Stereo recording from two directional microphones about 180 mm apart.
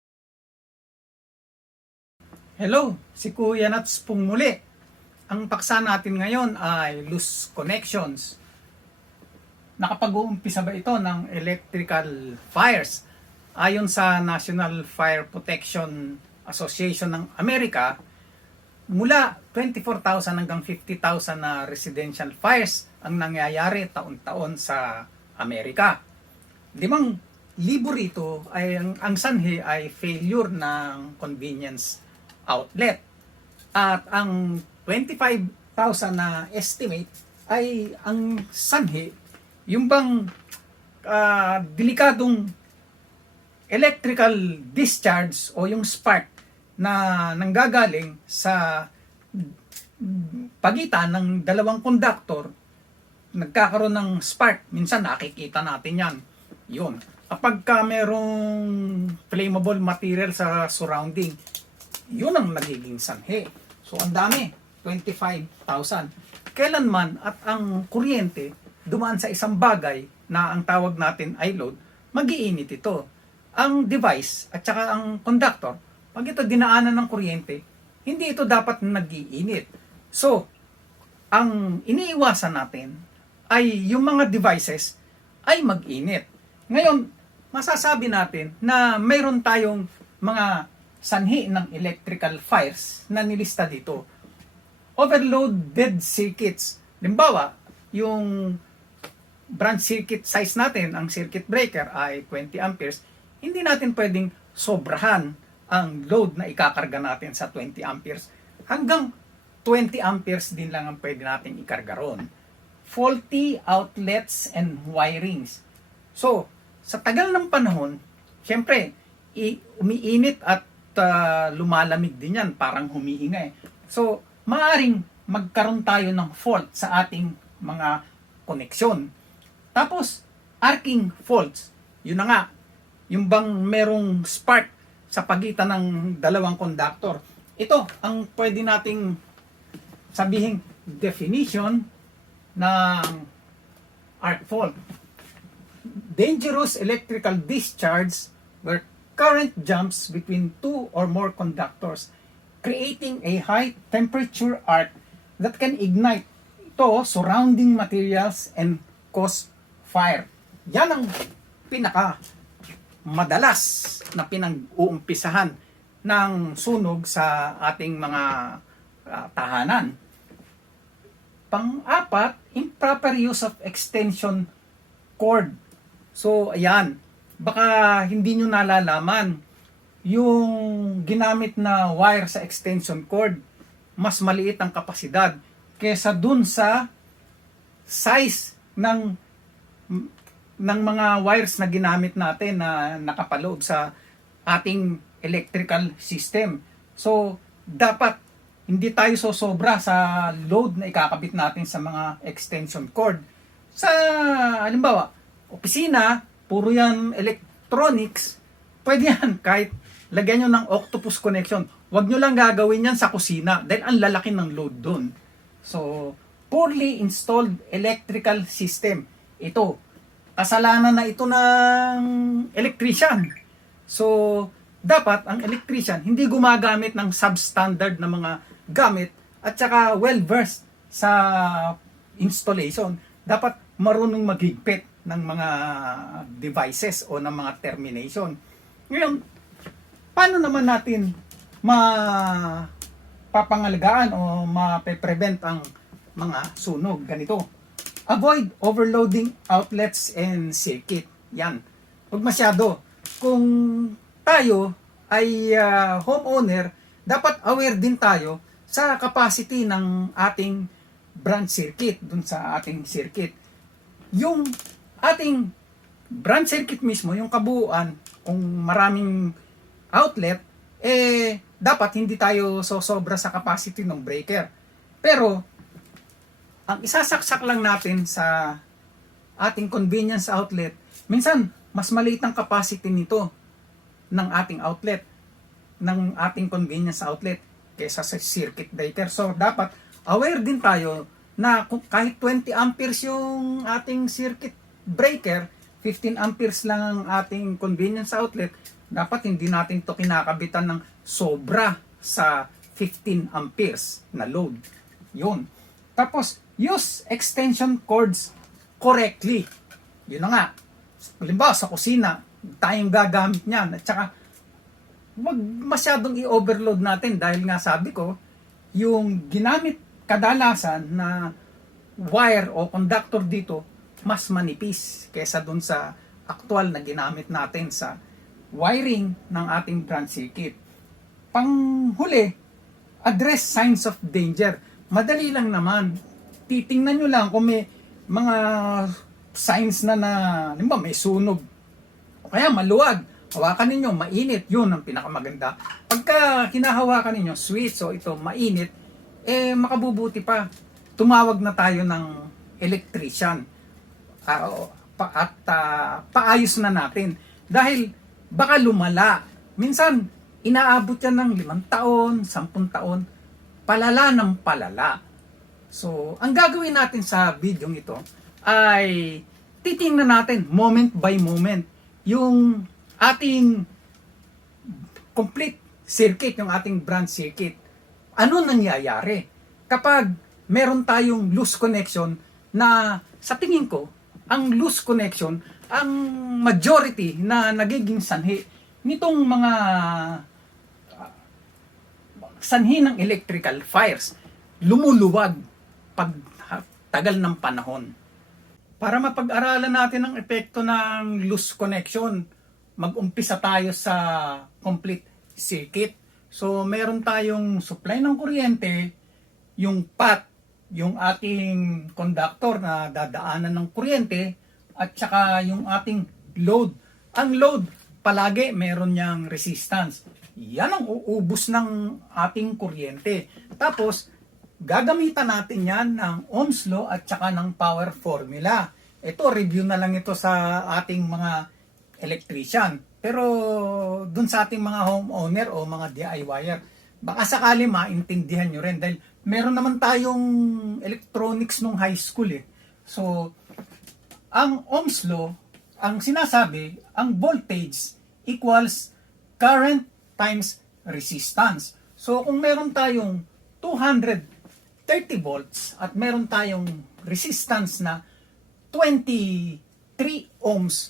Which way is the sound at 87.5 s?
15° right (ahead or behind).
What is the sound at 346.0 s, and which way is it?
Speech, 15° left (ahead or behind).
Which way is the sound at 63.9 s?
30° right (ahead or behind).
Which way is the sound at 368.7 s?
5° left (ahead or behind).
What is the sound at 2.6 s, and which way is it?
Speech, 5° right (ahead or behind).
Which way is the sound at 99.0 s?
10° right (ahead or behind).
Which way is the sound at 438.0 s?
15° right (ahead or behind).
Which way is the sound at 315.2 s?
15° left (ahead or behind).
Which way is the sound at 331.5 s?
15° left (ahead or behind).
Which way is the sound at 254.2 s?
10° left (ahead or behind).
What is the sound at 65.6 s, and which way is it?
Speech, 30° right (ahead or behind).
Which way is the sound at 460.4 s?
20° right (ahead or behind).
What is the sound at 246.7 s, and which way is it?
Speech, 10° left (ahead or behind).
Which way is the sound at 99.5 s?
10° right (ahead or behind).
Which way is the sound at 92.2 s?
10° right (ahead or behind).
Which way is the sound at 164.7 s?
10° right (ahead or behind).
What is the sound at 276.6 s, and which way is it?
Speech, 20° right (ahead or behind).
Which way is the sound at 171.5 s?
10° right (ahead or behind).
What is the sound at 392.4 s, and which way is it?
A man's voice, 5° right (ahead or behind).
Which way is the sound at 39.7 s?
5° right (ahead or behind).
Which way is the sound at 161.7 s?
20° left (ahead or behind).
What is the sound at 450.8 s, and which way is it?
Speech, 15° right (ahead or behind).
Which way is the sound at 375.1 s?
15° left (ahead or behind).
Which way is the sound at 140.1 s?
Centre (ahead or behind).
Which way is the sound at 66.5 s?
10° right (ahead or behind).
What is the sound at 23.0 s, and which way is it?
Speech, 5° right (ahead or behind).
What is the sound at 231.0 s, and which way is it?
Speech, 10° right (ahead or behind).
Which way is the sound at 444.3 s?
15° right (ahead or behind).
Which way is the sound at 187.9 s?
15° right (ahead or behind).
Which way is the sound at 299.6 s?
15° left (ahead or behind).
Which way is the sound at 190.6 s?
10° right (ahead or behind).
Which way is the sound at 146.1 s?
10° left (ahead or behind).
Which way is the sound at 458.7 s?
15° right (ahead or behind).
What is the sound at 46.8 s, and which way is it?
Speech, 5° right (ahead or behind).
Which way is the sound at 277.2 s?
5° left (ahead or behind).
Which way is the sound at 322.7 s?
10° left (ahead or behind).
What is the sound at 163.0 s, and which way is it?
Speech, 10° right (ahead or behind).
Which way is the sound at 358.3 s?
10° left (ahead or behind).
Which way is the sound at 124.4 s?
10° right (ahead or behind).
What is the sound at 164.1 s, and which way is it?
Speech, 25° right (ahead or behind).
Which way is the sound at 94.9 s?
10° right (ahead or behind).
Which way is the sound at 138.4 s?
35° right (ahead or behind).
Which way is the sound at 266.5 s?
10° left (ahead or behind).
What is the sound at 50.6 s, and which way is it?
Speech, 5° right (ahead or behind).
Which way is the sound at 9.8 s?
10° right (ahead or behind).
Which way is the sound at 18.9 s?
15° right (ahead or behind).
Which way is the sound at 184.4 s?
10° right (ahead or behind).